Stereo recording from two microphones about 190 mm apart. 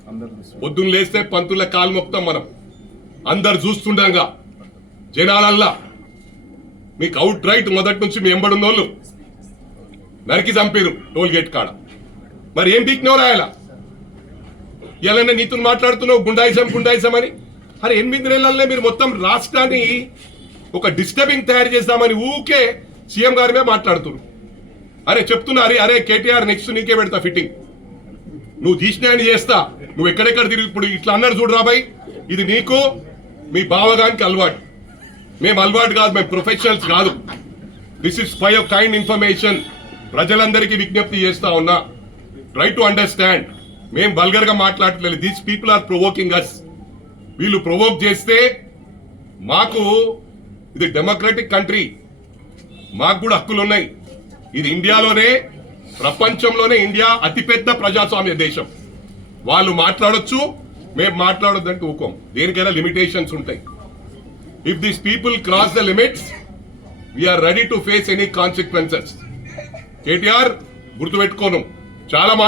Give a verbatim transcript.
పొద్దున్న లేస్తే పంతుల కాలు మొక్తాం మనం, అందరు చూస్తుండగా జనాలల్లా. మీకు అవుట్ రైట్ మొదటి నుంచి మీ ఎంబడున్న వాళ్ళు నరికి చంపారు టోల్ గేట్ కాడ. మరి ఏం పీక్నో రాయాల? ఇలా నీతులు మాట్లాడుతున్నావు గుండాయిజం గుండాయిజం అని. అరే ఎనిమిది నెలలనే మీరు మొత్తం రాష్ట్రాన్ని ఒక డిస్టర్బింగ్ తయారు చేస్తామని ఊకే సీఎం గారి మీద మాట్లాడుతున్నారు. అరే చెప్తున్నా, అరే అరే కేటీఆర్ నెక్స్ట్ నీకే పెడతా ఫిట్టింగ్, నువ్వు తీసినాయని చేస్తా, నువ్వు ఎక్కడెక్కడ తిరిగి. ఇప్పుడు ఇట్లా అన్నారు చూడు రాబాయ్, ఇది నీకు మీ బావగానికి అలవాటు. మేము అలవాటు కాదు, మేము ప్రొఫెషనల్స్ కాదు. This is phi of kind information. ప్రజలందరికీ విజ్ఞప్తి చేస్తా ఉన్నా, ట్రై టు అండర్స్టాండ్. మేము వల్గర్ గా మాట్లాడలేదు. దీస్ పీపుల్ ఆర్ ప్రొవోకింగ్ అస్. వీళ్ళు ప్రొవోక్ చేస్తే మాకు, ఇది డెమోక్రటిక్ కంట్రీ, మాకు కూడా హక్కులు ఉన్నాయి. ఇది ఇండియాలోనే, ప్రపంచంలోనే ఇండియా అతిపెద్ద ప్రజాస్వామ్య దేశం. వాళ్ళు మాట్లాడొచ్చు, మేము మాట్లాడొద్దంటే ఊకోం. దేనికైనా లిమిటేషన్స్ ఉంటాయి. If these people cross the limits, we are ready to face any consequences. KTR గుర్తుపెట్టుకోను, చాలా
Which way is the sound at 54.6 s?
25° left (ahead or behind).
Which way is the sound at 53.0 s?
25° left (ahead or behind).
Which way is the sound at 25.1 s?
25° left (ahead or behind).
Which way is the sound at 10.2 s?
30° left (ahead or behind).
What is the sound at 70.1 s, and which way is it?
Speech, 25° left (ahead or behind).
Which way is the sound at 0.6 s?
25° left (ahead or behind).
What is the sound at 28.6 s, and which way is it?
A man's voice, 30° left (ahead or behind).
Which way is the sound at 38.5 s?
25° left (ahead or behind).